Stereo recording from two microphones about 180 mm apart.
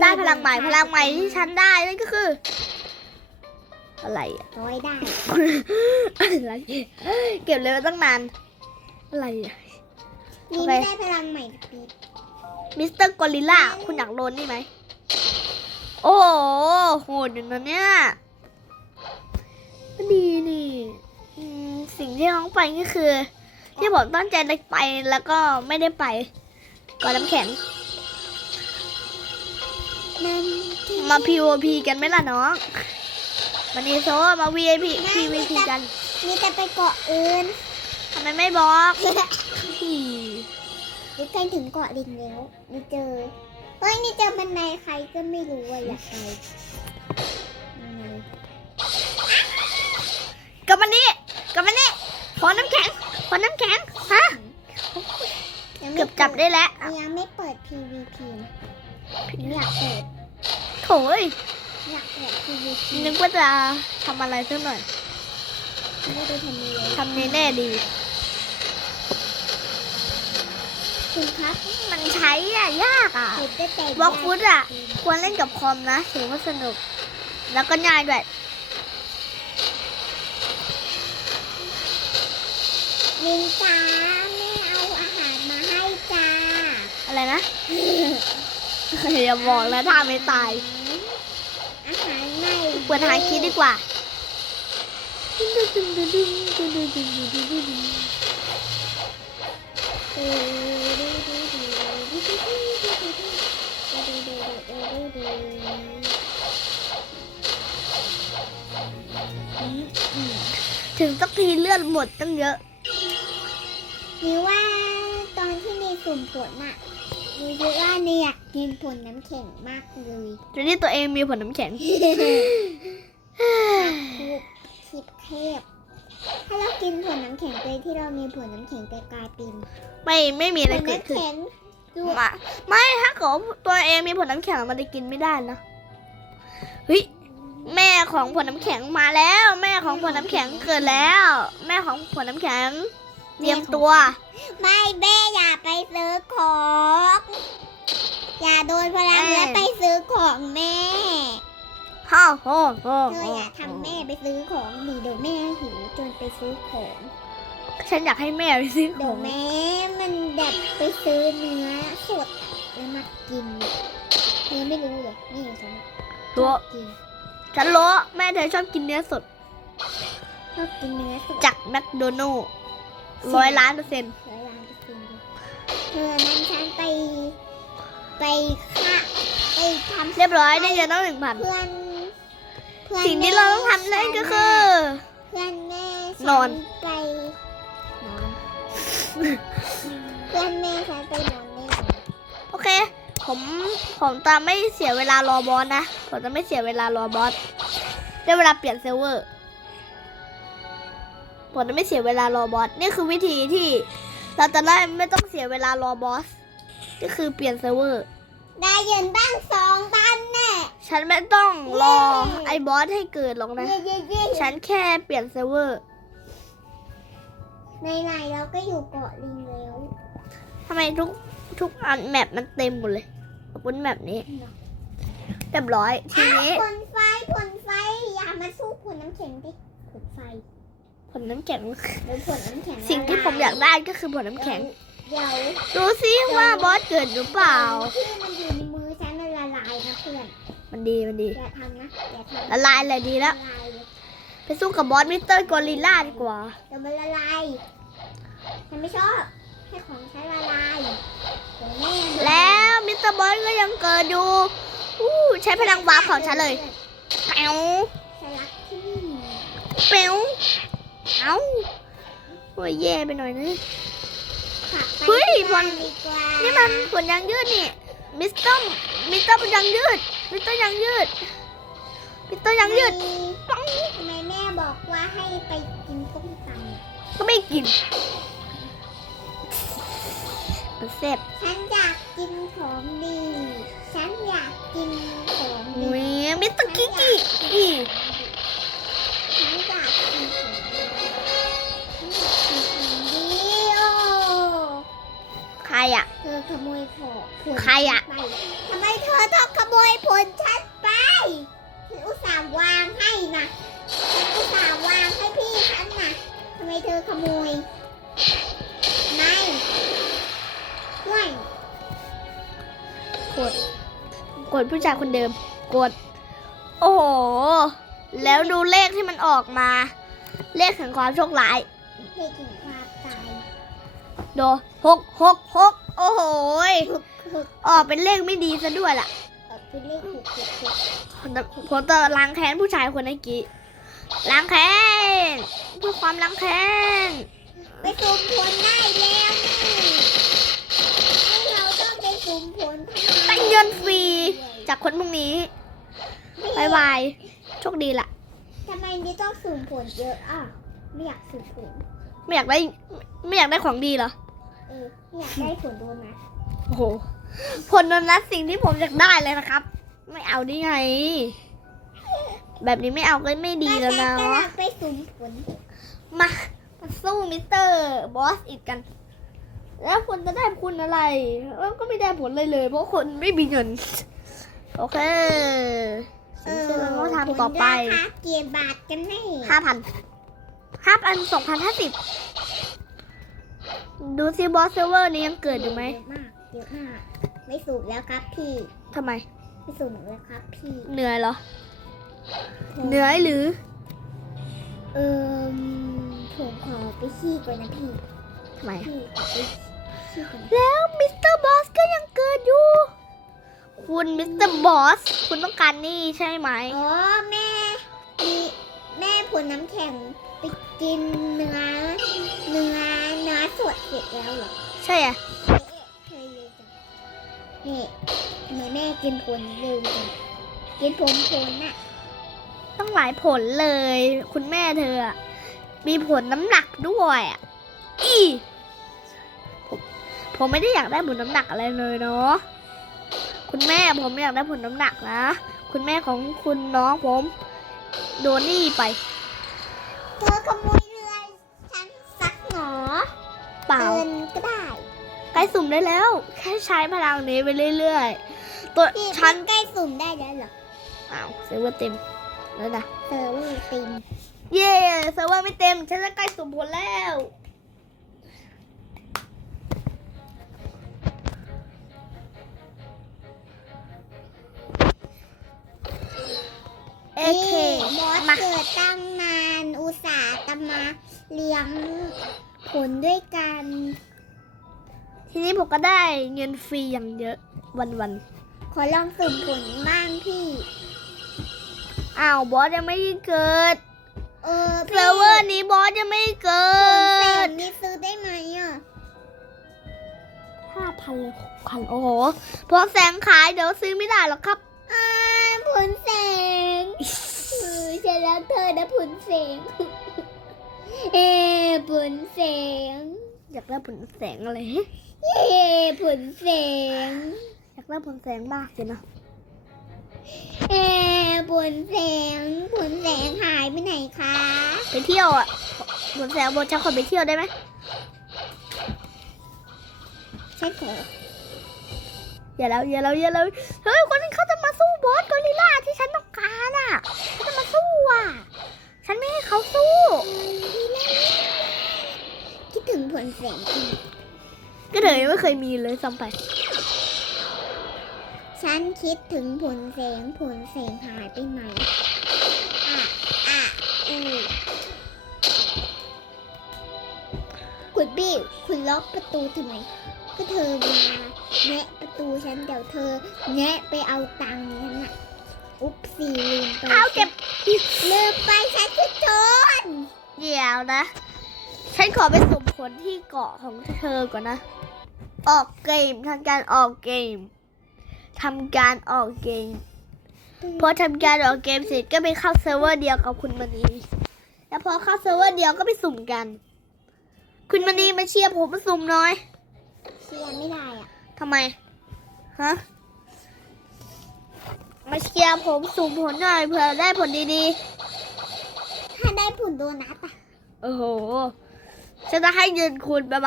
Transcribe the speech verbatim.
ได้พลังใหม่พลังใหม่ที่ฉันได้นั่นก็คืออะไรอ่ะร้อยได้อะไรเก็บเลยมาตั้งนานอะไรอ่ะนี่ไม่ได้พลังใหม่มิสเตอร์กอริลล่าคุณอยากโดนนี่ไหมโอ้โหดอยู่นะเนี่ยก็ดีนี่สิ่งที่น้องไปก็คือที่ผมตั้งใจจะไปแล้วก็ไม่ได้ไปก่อนน้ำแข็งมา พี โอ พี กันไหมล่ะน้องวันนี้โซ่มา วี ไอ พี พี วี พี กันมีแต่ไปเกาะอื่นทำไมไม่บอกนี่ใกล้ถึงเกาะลิงแล้วนี่เจอเฮ้ยนี่เจอบันไดใครก็ไม่รู้ว่าอยากไปกับมันนี่กับมันนี่ขอน้ำแข็งขอน้ำแข็งฮะเกือบจับได้แล้วยังไม่เปิด พี วี พี อยากเปิดโถ่อยากเปิด พี วี พี นึกว่าจะทำอะไรสักหน่อยไม่ได้ทำเลยทำแน่ๆดีคุณครับมันใช้อ่ะยากอ่ะบล็อกฟุตอ่ะควรเล่นกับคอมนะถือว่าสนุกแล้วก็ง่ายด้วยลิงจ้าไม่เอาอาหารมาให้จ้าอะไรนะอย่าบอกแล้วถ้าไม่ตายอาหารไม่เปิดหาคิดดีกว่าถึงสักทีเลือดหมดตั้งเยอะนี่ว่าตอนที่มีสุ่มผลน่ะนี่คิดว่านี่อยากกินผลน้ำแข็งมากเลยจนที่ตัวเองมีผลน้ำแข็งคลิปเทพถ้าเรากินผลน้ำแข็งไปที่เรามีผลน้ำแข็งไปกลายเป็นไม่ไม่มีอะไรเกิดขึ้นไม่ถ้าเกิดตัวเองมีผลน้ำแข็งมันจะกินไม่ได้นะเฮ้ยแม่ของผลน้ำแข็งมาแล้วแม่ของผลน้ำแข็งเกิดแล้วแม่ของผลน้ำแข็งเตรียมตัวไม่แม่อย่าไปซื้อของอย่าโดนพลังแล้วไปซื้อของแม่ฮ่าโฮ่โฮ่เธออย่าทำแม่ไปซื้อของดิเดี๋ยวแม่หิวจนไปซื้อของฉันอยากให้แม่ไปซื้อของเดี๋ยวแม่มันแบบไปซื้อเนื้อสดแล้วมากินเธอไม่รู้เหรอนี่ฉันตัวกินฉันรู้แม่เธอชอบกินเนื้อสด ชอบกินเนื้อจากแมคโดนัลด์ร้อยล้านเปอร์เซ็นต์ร้อยล้านเปอร์เซ็นต์เธอนั้นฉันไปไปฆ่าไปทำเรียบร้อยได้เงินตั้งหนึ่งพันเพื่อนสิ่งที่เราต้องทำนั่นก็คือเพื่อนแม่นอนไปนอนเพื่อนแม่ฉันไปนอนเล่นโอเคผมผมจะไม่เสียเวลารอบอสนะผมจะไม่เสียเวลารอบอสได้เวลาเปลี่ยนเซิร์ฟเวอร์ผมจะไม่เสียเวลารอบอสนี่คือวิธีที่เราจะได้ไม่ต้องเสียเวลารอบอสก็คือเปลี่ยนเซิร์ฟเวอร์ได้เงินตั้งสองพันแน่ฉันไม่ต้องรอไอ้บอสให้เกิดหรอกนะฉันแค่เปลี่ยนเซิร์ฟเวอร์ในๆเราก็อยู่เกาะลิงแล้วทำไมทุกทุกอันแมปมันเต็มหมดเลยบนแมปนี้เรียบร้อยทีนี้ผลไฟผลไฟอย่ามาสู้ผลน้ำแข็งดิผลไฟผลน้ำแข็งสิ่งที่ผมอยากได้ก็คือผลน้ำแข็งดูซิว่าบอสเกิดหรือเปล่าที่มันอยู่ในมือฉันมันละลายนะเพื่อนมันดีมันดีอย่าทำนะอย่าทำละลายเลยดีแล้วไปสู้กับบอสมิสเตอร์กอริลล่าดีกว่าเดี๋ยวมันละลายฉันไม่ชอบให้ของใช้ละลายแล้วมิสเตอร์บอสก็ยังเกิดอยู่อู้ใช้พลังวาร์ปของฉันเลยเป๋วเป๋วเอ้าโอ้ยแย่ไปหน่อยนึงเฮ้ยผลนี่มันผลยางยืดนี่มิสเตอร์มิสเตอร์ผลยางยืดมิสเตอร์ยางยืดมิสเตอร์ยางยืดทำไมแม่บอกว่าให้ไปกินต้มตำก็ไม่กินมันแซ่บฉันอยากกินของดีฉันอยากกินของดีมิสเตอร์กิกกี้ฉันอยากกินของดีใครอ่ะเธอขโมยผลใครอ่ะทำไมเธอต้องขโมยผลฉันไปฉันอุตส่าห์วางให้นะฉันอุตส่าห์วางให้พี่ฉันนะทำไมเธอขโมยไม่ไม่กดกดผู้ชายคนเดิมกด โอ้โหแล้วดูเลขที่มันออกมาเลขแห่งความโชคร้ายเลขแห่งความตายดูหกหกหกโอ้โหออกเป็นเลขไม่ดีซะด้วยล่ะออกเป็นเลขหกหกหกผมจะล้างแค้นผู้ชายคนเมื่อกี้ล้างแค้นเพื่อความล้างแค้นไปสุ่มผลได้แล้วนี่เราต้องไปสุ่มผลตั้งเงินฟรีจากคนพวกนี้บายบายโชคดีล่ะทำไมนี่ต้องสุ่มผลเยอะอ่ะไม่อยากสุ่มผลไม่อยากได้ไม่อยากได้ของดีเหรอเออไม่อยากได้ผลโดนัทโอ้โหผลโดนัทสิ่งที่ผมอยากได้เลยนะครับไม่เอาได้ไงแบบนี้ไม่เอาก็ไม่ดีแล้วนะไปสุ่มผลมามาสู้มิสเตอร์บอสอีกกันแล้วคนจะได้คุณอะไรแล้วก็ไม่ได้ผลเลยเลยเพราะคนไม่มีเงินโอเคสิ่งที่เราต้องทำต่อไปเกียร์บาทกันแน่ห้าพันห้าพันสองพันห้าสิบดูซิบอสเซิร์ฟเวอร์นี้ยังเกิดอยู่ไหมเยอะมากเยอะมากไม่สูบแล้วครับพี่ทำไมไม่สูบแล้วครับพี่เหนื่อยเหรอเหนื่อยหรือเออผมขอไปขี้ก่อนนะพี่ทำไมพี่ขอไปขี้ก่อนแล้วมิสเตอร์บอสก็ยังเกิดอยู่คุณมิสเตอร์บอสคุณต้องการนี่ใช่ไหมอ๋อแม่มีแม่ผลน้ำแข็งไปกินเนื้อเนื้อเนื้อสดเสร็จแล้วเหรอใช่อ่ะเคยเลยจ้ะนี่ทำไมแม่กินผลเร็วจังกินผลผลน่ะต้องหลายผลเลยคุณแม่เธอมีผลน้ำหนักด้วยอ่ะอีผมผมไม่ได้อยากได้ผลน้ำหนักอะไรเลยเนาะคุณแม่ผมอยากได้ผลน้ำหนักนะคุณแม่ของคุณน้องผมโดนนี่ไปเธอขโมยเรือฉันสักหนอเปล่าก็ได้ใกล้สุ่มได้แล้วแค่ใช้พลังนี้ไปเรื่อยๆตัวฉันใกล้สุ่มได้แล้วเหรออ้าวเซิร์ฟเวอร์เต็มแล้วนะเซิร์ฟเวอร์เต็มเย่เซิร์ฟเวอร์ไม่เต็มฉันจะใกล้สุ่มผลแล้วโอเคบอสเกิดตั้งนานอุตส่าห์จะมาเลี้ยงผลด้วยกันทีนี้ผมก็ได้เงินฟรีอย่างเยอะวันๆขอลองสุ่มผลบ้างพี่อ้าวบอสยังไม่เกิดเออเซิร์ฟเวอร์นี้บอสยังไม่เกิดผลแสนนี่ซื้อได้ไหมอ่ะห้าพันเลยหกพันโอ้โหเพราะแสงขายเดี๋ยวซื้อไม่ได้หรอกครับอ่าผลแสงฉันรักเธอนะผลแสงเอ๊ผลแสงอยากได้ผลแสงอะไรเอ๊ผลแสงอยากได้ผลแสงมากเลยนะเอ๊ผลแสงผลแสงหายไปไหนคะไปเที่ยวอ่ะผลแสงบนฉันขอไปเที่ยวได้ไหมใช่ขออย่าแล้วอย่าแล้วอย่าแล้วเฮ้ยคนนี้เขาจะมาสู้บอสกอริลลาที่ฉันต้องการอ่ะเขาจะมาสู้อ่ะฉันไม่ให้เขาสู้คิดถึงผลแสงจริงก็เลยไม่เคยมีเลยซ้ำไปฉันคิดถึงผลแสงผลแสงหายไปไหนอ่ะอ่ะอือคุณบี้คุณล็อกประตูทำไมก็เธอมาแงะประตูฉันเดี๋ยวเธอแงะไปเอาตังค์ฉันน่ะอุ๊บสี่ลืมไปเอาเก็บลืมไปฉันคือโจรเดี๋ยวนะฉันขอไปสุ่มผลที่เกาะของเธอก่อนนะออกเกมทำการออกเกมทำการออกเกมพอทำการออกเกมเสร็จก็ไปเข้าเซิร์ฟเวอร์เดียวกับคุณมณีแล้วพอเข้าเซิร์ฟเวอร์เดียวก็ไปสุ่มกันคุณมณีมาเชียร์ผมมาสุ่มน้อยเชียร์ไม่ได้อ่ะทำไมฮะมาเชียร์ผมสุ่มผลหน่อยเผื่อได้ผลดีๆถ้าได้ผลโดนัทอ่ะโอ้โหฉันจะให้เงินคุณประมาณ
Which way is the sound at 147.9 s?
30° left (ahead or behind).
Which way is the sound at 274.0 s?
45° left (ahead or behind).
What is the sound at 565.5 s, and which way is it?
A child's voice, 20° right (ahead or behind).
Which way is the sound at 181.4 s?
25° left (ahead or behind).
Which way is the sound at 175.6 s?
55° left (ahead or behind).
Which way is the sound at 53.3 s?
5° right (ahead or behind).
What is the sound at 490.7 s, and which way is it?
Speech, 25° left (ahead or behind).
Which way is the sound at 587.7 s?
65° left (ahead or behind).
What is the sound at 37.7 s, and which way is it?
Cat, 65° left (ahead or behind).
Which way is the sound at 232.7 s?
40° left (ahead or behind).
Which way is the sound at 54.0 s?
5° right (ahead or behind).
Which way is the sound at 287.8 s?
20° left (ahead or behind).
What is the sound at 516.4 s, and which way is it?
Speech, centre (ahead or behind).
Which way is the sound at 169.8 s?
60° left (ahead or behind).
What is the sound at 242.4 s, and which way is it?
Speech, 5° right (ahead or behind).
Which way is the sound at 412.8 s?
45° left (ahead or behind).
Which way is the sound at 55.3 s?
55° left (ahead or behind).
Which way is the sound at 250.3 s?
45° left (ahead or behind).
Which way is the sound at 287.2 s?
20° left (ahead or behind).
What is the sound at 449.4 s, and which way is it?
A child's voice, 30° left (ahead or behind).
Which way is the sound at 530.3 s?
20° left (ahead or behind).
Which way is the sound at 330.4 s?
60° left (ahead or behind).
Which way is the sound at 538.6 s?
50° left (ahead or behind).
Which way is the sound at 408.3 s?
45° left (ahead or behind).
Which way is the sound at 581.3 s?
5° right (ahead or behind).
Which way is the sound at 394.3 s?
45° left (ahead or behind).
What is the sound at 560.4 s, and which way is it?
A child's voice, 5° right (ahead or behind).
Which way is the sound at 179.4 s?
20° left (ahead or behind).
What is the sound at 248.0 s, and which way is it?
Music, 20° left (ahead or behind).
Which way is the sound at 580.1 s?
20° left (ahead or behind).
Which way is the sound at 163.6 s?
25° left (ahead or behind).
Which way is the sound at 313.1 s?
55° left (ahead or behind).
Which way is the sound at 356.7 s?
5° right (ahead or behind).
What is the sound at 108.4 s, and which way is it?
Music, 25° left (ahead or behind).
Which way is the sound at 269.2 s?
5° right (ahead or behind).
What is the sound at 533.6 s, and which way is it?
Speech, 25° left (ahead or behind).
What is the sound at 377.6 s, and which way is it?
A woman's voice, 10° right (ahead or behind).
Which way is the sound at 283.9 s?
45° left (ahead or behind).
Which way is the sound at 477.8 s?
10° right (ahead or behind).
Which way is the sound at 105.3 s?
25° left (ahead or behind).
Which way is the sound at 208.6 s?
25° left (ahead or behind).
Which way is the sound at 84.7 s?
60° left (ahead or behind).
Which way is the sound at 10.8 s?
45° left (ahead or behind).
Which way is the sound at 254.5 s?
20° left (ahead or behind).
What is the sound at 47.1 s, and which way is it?
Music, 65° left (ahead or behind).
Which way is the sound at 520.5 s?
50° left (ahead or behind).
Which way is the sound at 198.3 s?
Centre (ahead or behind).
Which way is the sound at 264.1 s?
25° left (ahead or behind).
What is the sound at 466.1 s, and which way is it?
Music, 25° left (ahead or behind).